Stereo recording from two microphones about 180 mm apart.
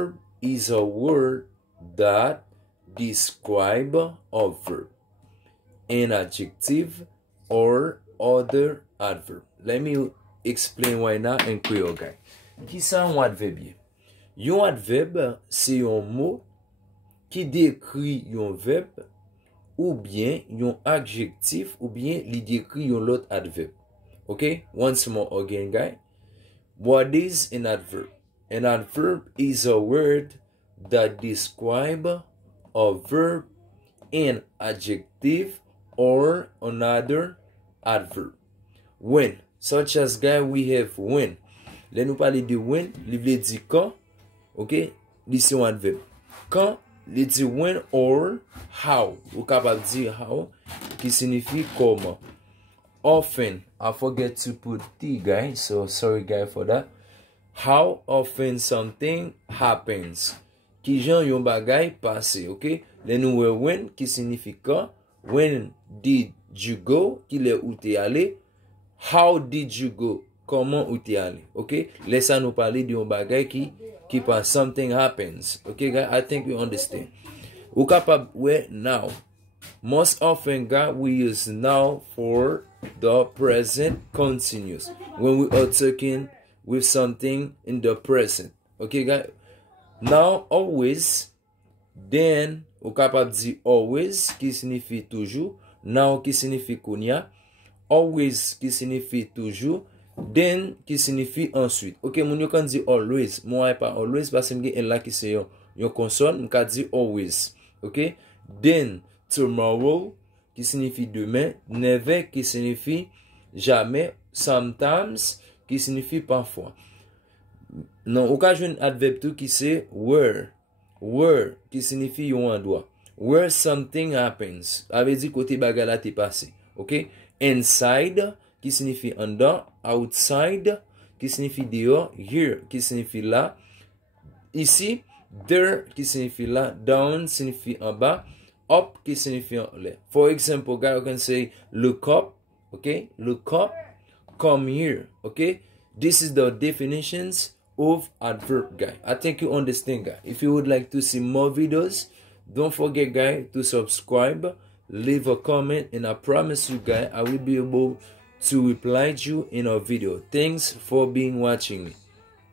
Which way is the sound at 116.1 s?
35° right (ahead or behind).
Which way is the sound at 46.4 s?
45° right (ahead or behind).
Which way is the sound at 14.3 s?
40° right (ahead or behind).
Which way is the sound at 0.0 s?
35° right (ahead or behind).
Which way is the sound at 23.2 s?
35° right (ahead or behind).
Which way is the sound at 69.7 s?
40° right (ahead or behind).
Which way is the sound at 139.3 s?
40° right (ahead or behind).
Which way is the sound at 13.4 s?
15° right (ahead or behind).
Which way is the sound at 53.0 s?
35° right (ahead or behind).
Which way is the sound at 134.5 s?
35° right (ahead or behind).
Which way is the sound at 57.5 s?
40° right (ahead or behind).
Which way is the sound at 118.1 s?
45° right (ahead or behind).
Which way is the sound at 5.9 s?
35° right (ahead or behind).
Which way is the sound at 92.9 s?
35° right (ahead or behind).